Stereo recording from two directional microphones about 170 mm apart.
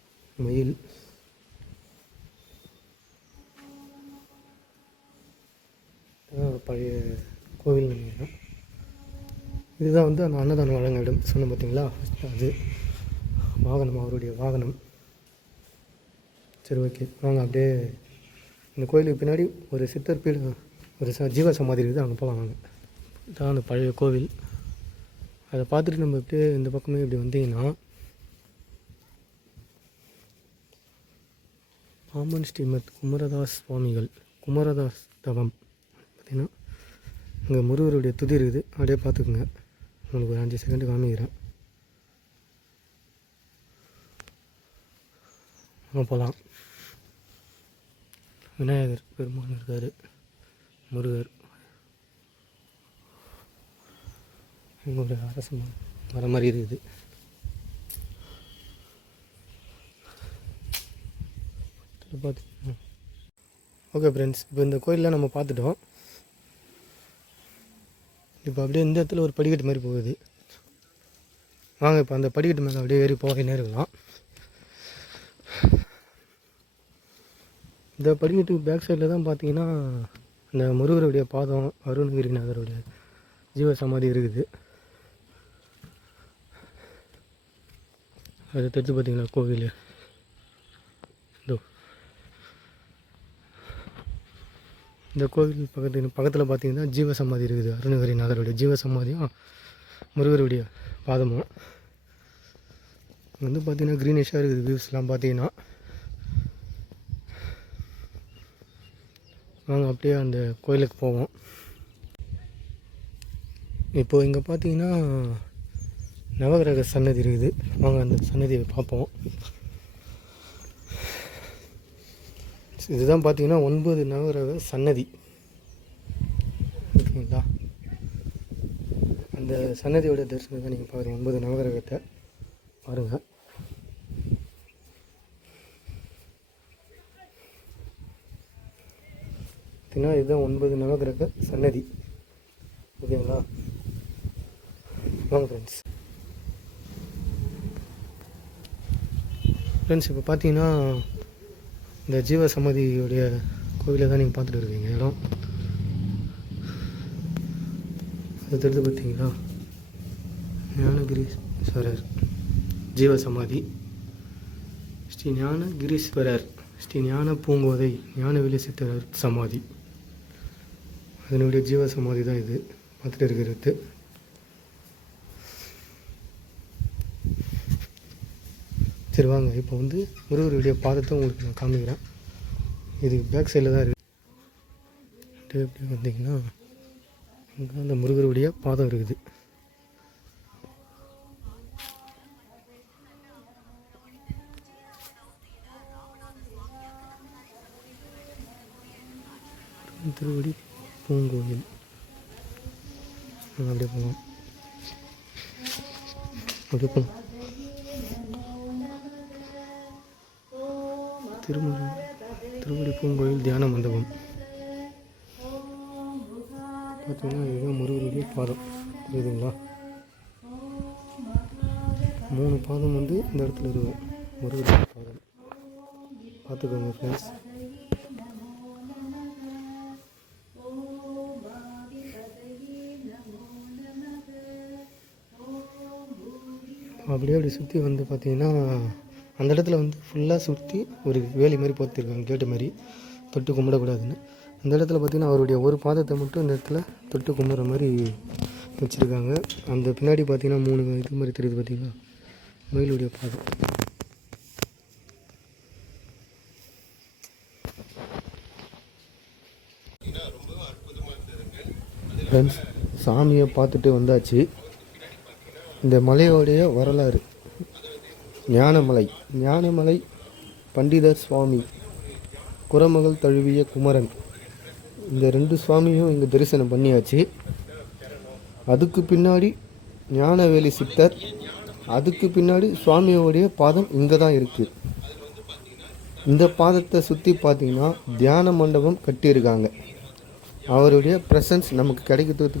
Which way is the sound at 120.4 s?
15° right (ahead or behind).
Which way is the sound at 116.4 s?
10° right (ahead or behind).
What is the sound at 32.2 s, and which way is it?
Speech, 10° right (ahead or behind).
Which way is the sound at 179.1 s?
5° right (ahead or behind).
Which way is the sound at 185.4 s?
Centre (ahead or behind).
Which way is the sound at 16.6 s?
Centre (ahead or behind).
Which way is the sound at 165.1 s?
5° right (ahead or behind).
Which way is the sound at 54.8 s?
10° right (ahead or behind).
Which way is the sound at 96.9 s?
30° right (ahead or behind).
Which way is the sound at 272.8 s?
40° left (ahead or behind).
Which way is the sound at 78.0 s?
10° right (ahead or behind).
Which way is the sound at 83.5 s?
20° right (ahead or behind).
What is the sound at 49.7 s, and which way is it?
Speech, centre (ahead or behind).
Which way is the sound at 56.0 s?
Centre (ahead or behind).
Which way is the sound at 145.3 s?
10° left (ahead or behind).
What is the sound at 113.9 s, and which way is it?
Speech, centre (ahead or behind).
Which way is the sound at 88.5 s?
10° right (ahead or behind).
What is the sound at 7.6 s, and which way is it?
A man's voice, 10° right (ahead or behind).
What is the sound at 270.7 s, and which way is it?
Speech, 50° left (ahead or behind).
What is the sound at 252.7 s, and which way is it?
Speech, 5° right (ahead or behind).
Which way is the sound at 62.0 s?
10° right (ahead or behind).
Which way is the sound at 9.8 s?
10° right (ahead or behind).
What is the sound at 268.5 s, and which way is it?
A man's voice, 45° left (ahead or behind).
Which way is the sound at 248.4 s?
5° right (ahead or behind).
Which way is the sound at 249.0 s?
10° right (ahead or behind).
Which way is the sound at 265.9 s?
40° left (ahead or behind).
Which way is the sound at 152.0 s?
5° right (ahead or behind).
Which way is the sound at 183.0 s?
25° right (ahead or behind).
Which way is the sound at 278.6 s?
40° left (ahead or behind).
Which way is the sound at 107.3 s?
10° right (ahead or behind).